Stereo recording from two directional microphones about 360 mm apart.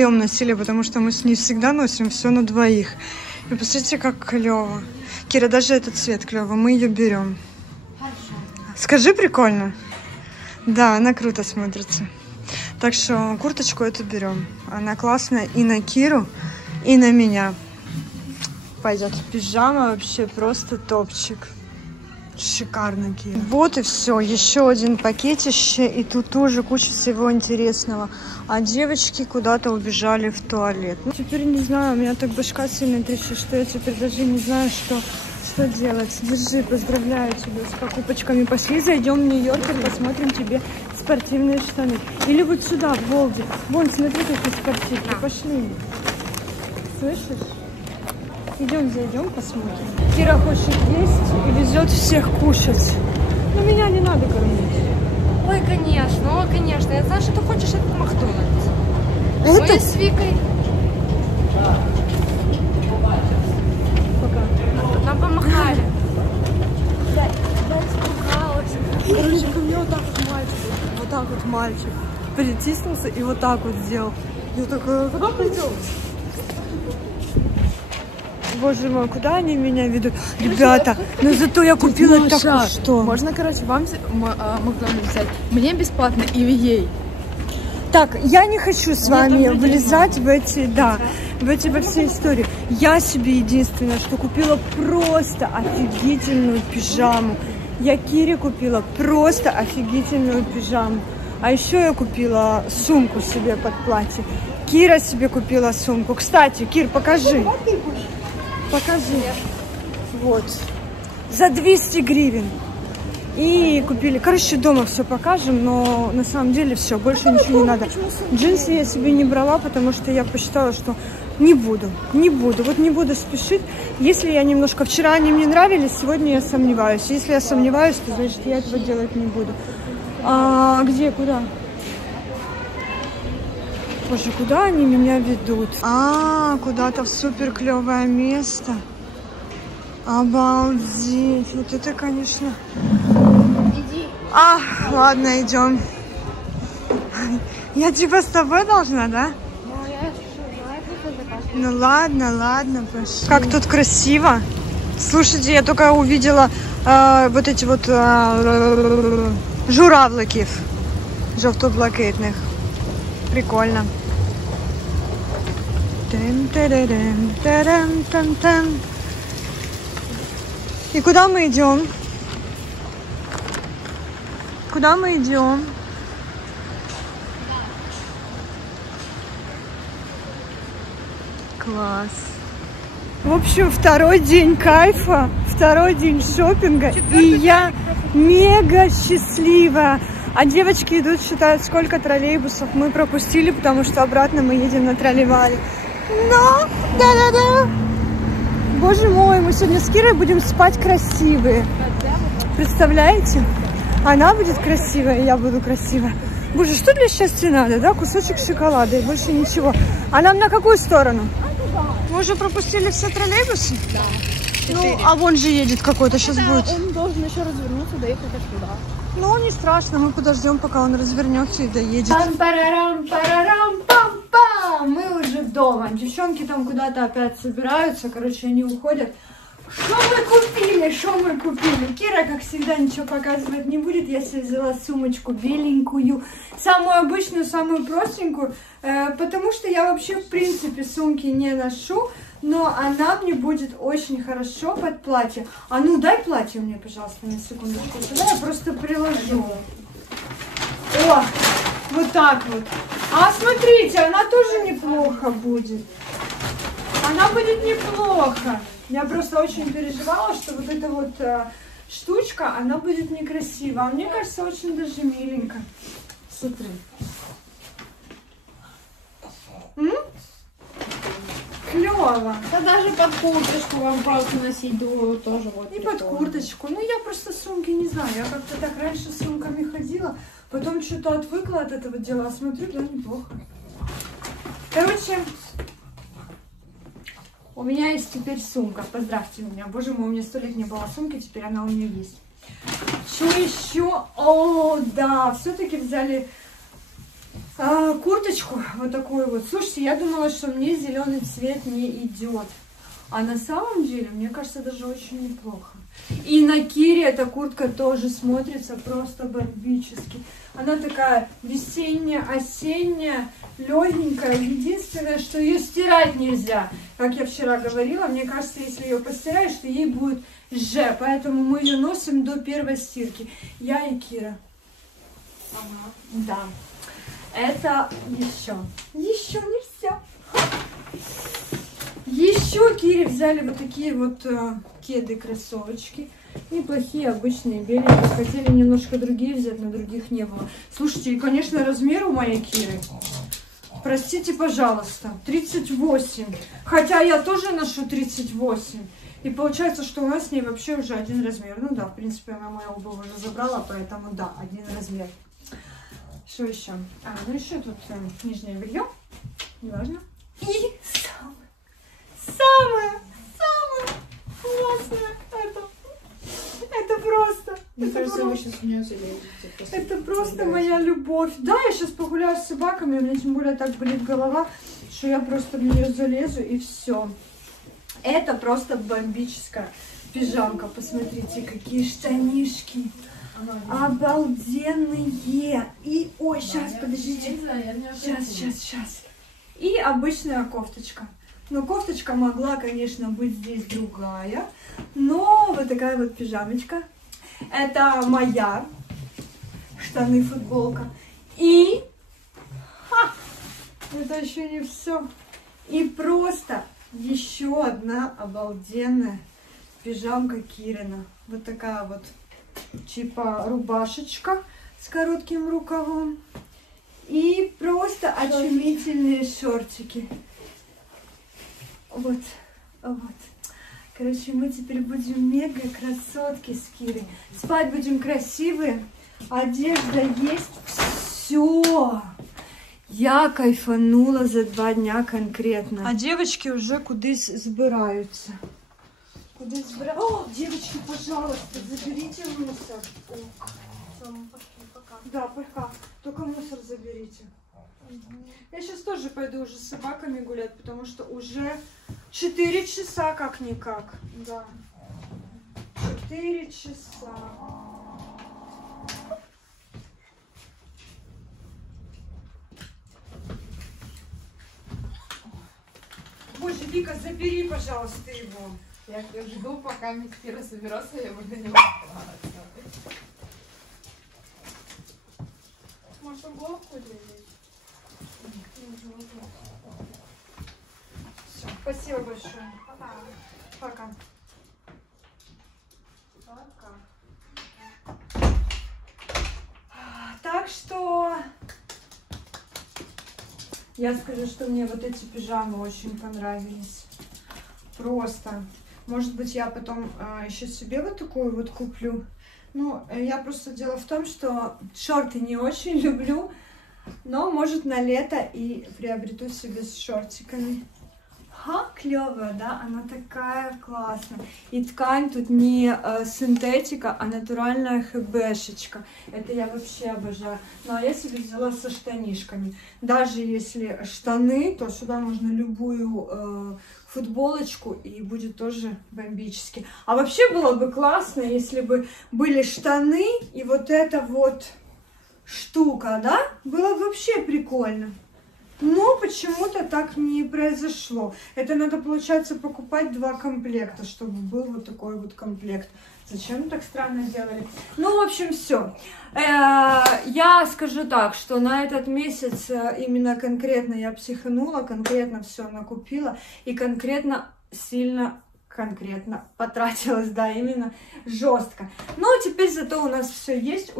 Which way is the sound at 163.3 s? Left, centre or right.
Centre.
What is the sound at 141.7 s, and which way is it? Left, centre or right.
Speech, centre.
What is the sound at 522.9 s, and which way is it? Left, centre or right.
A woman's voice, centre.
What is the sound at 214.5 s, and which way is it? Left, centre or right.
Speech, left.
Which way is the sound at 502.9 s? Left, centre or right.
Centre.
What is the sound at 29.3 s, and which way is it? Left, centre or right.
A woman's voice, centre.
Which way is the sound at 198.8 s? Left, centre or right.
Centre.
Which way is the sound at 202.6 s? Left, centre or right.
Centre.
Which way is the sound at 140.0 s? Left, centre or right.
Centre.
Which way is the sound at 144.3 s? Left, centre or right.
Centre.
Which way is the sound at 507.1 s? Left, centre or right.
Centre.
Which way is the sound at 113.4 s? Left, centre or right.
Centre.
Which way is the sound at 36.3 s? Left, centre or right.
Centre.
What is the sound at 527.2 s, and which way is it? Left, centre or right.
A woman's voice, centre.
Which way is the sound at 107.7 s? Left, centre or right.
Centre.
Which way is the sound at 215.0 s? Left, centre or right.
Centre.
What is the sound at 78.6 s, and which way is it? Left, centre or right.
Speech, centre.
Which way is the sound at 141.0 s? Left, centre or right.
Centre.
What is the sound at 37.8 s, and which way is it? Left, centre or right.
A woman's voice, centre.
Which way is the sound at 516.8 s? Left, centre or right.
Centre.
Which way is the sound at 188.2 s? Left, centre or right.
Centre.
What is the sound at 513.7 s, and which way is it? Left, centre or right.
Speech, centre.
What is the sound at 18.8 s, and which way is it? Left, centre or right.
Speech, centre.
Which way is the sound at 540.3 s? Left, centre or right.
Centre.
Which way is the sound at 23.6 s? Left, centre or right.
Centre.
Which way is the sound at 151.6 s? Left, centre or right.
Centre.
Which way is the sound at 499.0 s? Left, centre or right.
Centre.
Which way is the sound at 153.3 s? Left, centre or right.
Centre.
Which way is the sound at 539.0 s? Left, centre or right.
Centre.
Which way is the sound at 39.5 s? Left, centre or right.
Centre.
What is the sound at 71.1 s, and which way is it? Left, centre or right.
Speech, centre.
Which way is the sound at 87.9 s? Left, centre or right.
Centre.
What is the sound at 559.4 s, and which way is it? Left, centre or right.
Speech, centre.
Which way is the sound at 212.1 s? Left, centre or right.
Centre.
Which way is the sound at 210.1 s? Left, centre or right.
Centre.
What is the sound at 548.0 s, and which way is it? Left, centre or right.
Speech, centre.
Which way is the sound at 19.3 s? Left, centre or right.
Centre.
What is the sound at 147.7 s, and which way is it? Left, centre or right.
Speech, centre.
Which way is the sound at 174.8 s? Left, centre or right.
Centre.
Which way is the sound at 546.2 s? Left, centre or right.
Centre.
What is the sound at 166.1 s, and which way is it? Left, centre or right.
Speech, centre.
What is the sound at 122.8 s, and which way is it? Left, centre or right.
Speech, centre.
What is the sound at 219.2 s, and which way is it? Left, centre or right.
Speech, centre.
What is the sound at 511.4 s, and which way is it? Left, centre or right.
Speech, centre.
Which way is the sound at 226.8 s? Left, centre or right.
Centre.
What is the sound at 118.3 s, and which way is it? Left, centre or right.
Speech, centre.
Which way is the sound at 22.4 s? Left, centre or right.
Centre.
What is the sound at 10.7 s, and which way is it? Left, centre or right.
Speech, centre.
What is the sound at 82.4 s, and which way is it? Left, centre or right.
Speech, centre.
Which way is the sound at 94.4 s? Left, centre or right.
Centre.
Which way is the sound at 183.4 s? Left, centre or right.
Centre.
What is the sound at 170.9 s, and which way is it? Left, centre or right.
Speech, centre.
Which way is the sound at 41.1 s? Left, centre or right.
Centre.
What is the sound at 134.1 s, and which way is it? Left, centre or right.
Speech, centre.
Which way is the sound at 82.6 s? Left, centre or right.
Centre.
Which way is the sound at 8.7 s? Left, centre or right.
Centre.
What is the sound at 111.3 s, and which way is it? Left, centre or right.
Speech, centre.